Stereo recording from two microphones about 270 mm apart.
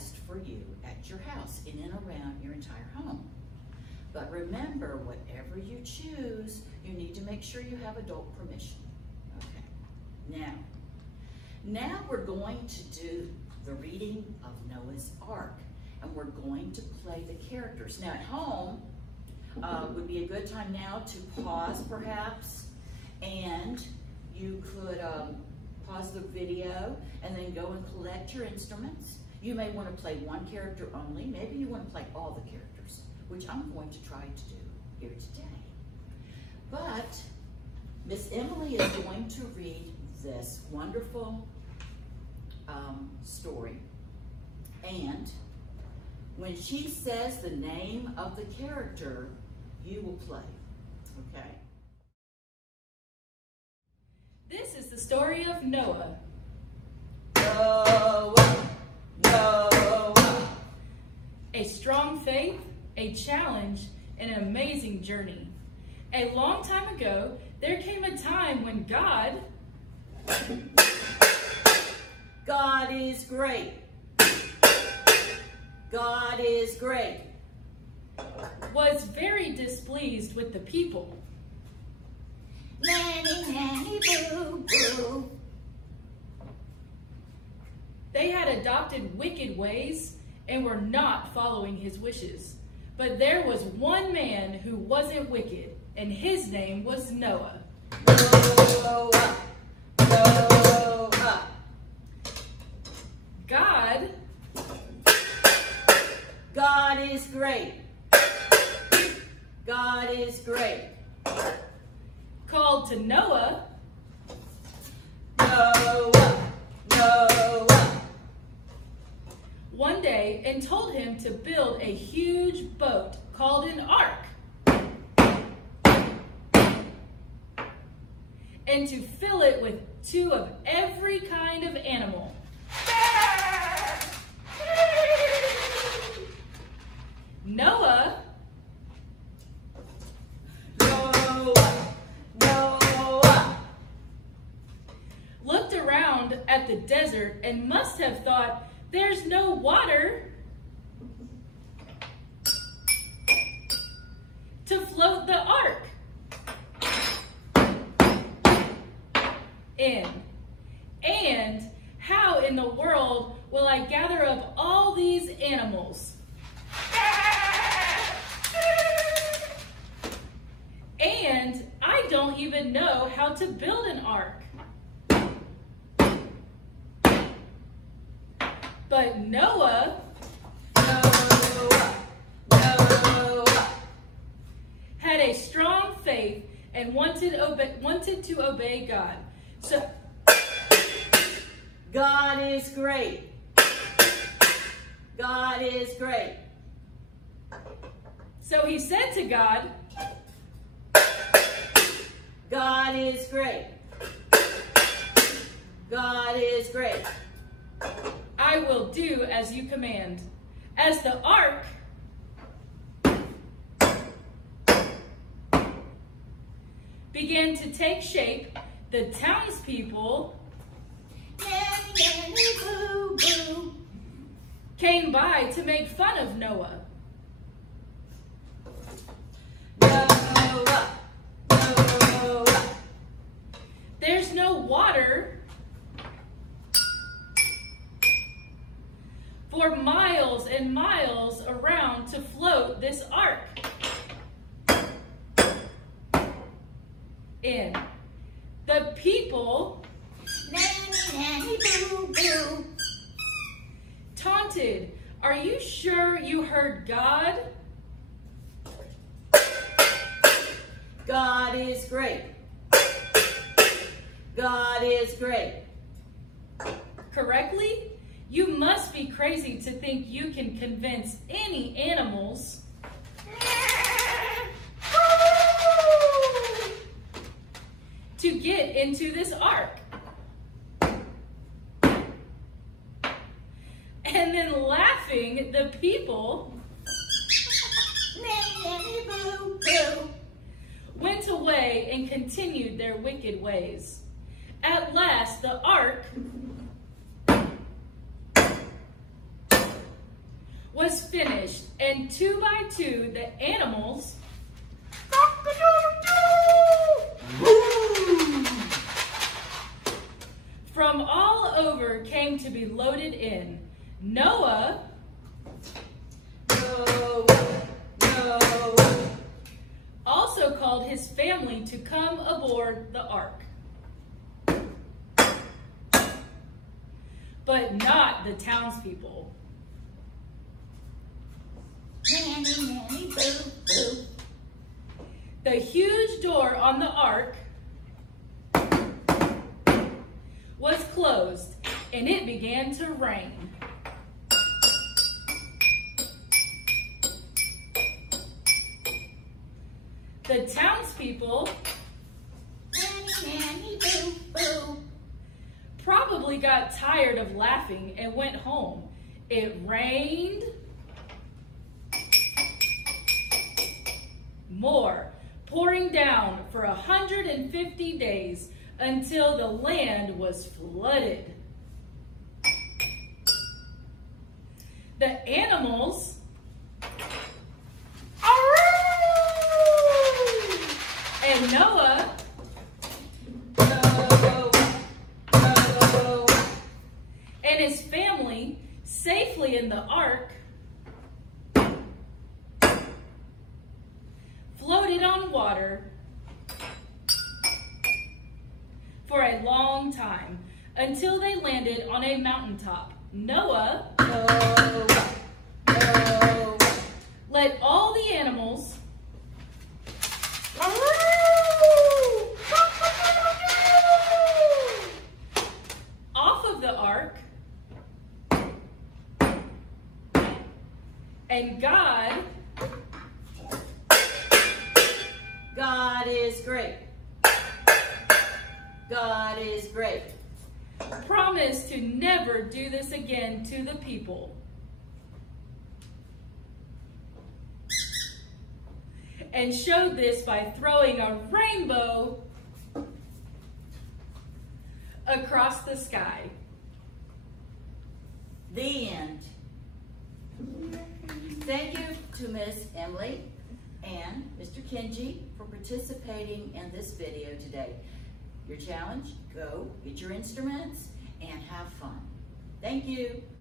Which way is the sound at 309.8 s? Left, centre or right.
Centre.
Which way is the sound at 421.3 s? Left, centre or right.
Left.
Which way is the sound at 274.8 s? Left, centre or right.
Centre.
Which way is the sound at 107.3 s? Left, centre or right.
Centre.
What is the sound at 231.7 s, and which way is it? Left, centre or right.
Music, centre.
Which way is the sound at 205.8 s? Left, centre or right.
Centre.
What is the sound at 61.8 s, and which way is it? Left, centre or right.
A woman's voice, left.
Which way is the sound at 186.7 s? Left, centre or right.
Left.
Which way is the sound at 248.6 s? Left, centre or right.
Left.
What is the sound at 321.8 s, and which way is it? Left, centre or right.
A woman's voice, left.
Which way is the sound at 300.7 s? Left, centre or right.
Left.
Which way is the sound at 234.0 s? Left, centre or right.
Left.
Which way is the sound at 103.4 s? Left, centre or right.
Left.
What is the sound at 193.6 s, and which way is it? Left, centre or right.
Music, centre.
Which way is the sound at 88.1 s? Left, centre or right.
Left.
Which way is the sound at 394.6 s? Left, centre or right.
Left.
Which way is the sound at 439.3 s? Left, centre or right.
Left.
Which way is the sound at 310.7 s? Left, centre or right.
Left.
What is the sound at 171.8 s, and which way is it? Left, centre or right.
A woman's voice, left.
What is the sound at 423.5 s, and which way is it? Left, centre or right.
Music, centre.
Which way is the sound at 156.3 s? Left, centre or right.
Centre.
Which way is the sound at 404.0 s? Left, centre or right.
Centre.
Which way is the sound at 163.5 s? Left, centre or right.
Left.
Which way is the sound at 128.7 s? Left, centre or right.
Left.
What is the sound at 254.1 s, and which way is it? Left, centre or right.
A woman's voice, left.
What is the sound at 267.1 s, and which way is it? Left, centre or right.
A woman's voice, left.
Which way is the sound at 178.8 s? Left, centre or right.
Left.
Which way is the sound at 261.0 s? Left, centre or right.
Centre.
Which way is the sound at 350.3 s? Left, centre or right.
Left.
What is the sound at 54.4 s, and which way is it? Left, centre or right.
A woman's voice, left.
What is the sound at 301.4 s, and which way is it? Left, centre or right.
A woman's voice, left.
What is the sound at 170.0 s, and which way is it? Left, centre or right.
Cupboard open or close, centre.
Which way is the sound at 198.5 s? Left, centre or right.
Left.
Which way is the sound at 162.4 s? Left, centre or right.
Left.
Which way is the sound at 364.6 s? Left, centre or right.
Left.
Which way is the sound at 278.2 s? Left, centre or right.
Left.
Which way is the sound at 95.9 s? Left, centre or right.
Left.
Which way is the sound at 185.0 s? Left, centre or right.
Left.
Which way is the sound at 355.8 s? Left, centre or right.
Left.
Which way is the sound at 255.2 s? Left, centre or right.
Left.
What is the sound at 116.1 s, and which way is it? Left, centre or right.
Music, centre.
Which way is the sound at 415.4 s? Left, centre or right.
Centre.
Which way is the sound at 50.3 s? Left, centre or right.
Centre.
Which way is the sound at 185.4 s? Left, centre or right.
Left.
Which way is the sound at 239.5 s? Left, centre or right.
Left.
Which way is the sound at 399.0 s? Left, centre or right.
Left.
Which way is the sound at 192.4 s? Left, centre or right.
Centre.